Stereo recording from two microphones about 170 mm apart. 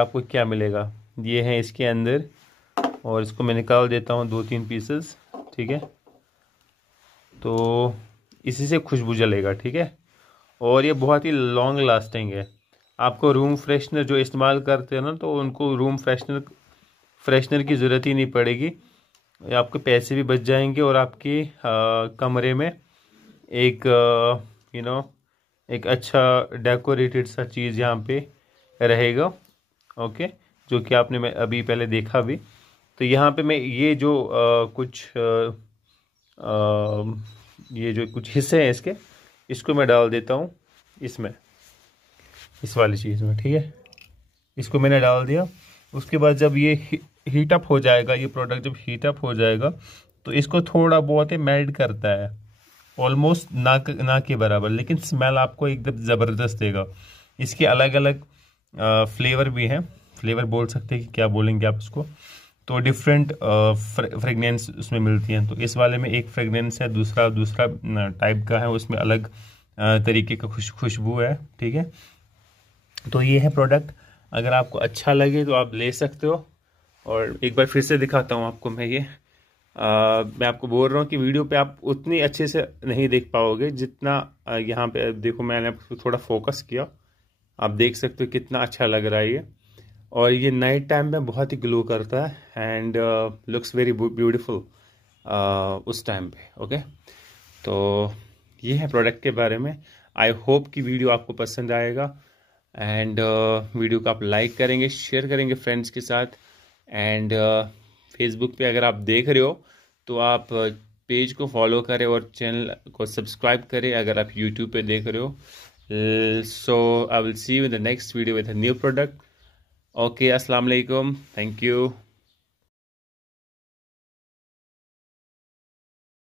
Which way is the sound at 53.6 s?
40° left (ahead or behind).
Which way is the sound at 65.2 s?
45° left (ahead or behind).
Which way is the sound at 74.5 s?
5° right (ahead or behind).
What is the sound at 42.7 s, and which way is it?
Speech, centre (ahead or behind).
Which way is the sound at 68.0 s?
40° left (ahead or behind).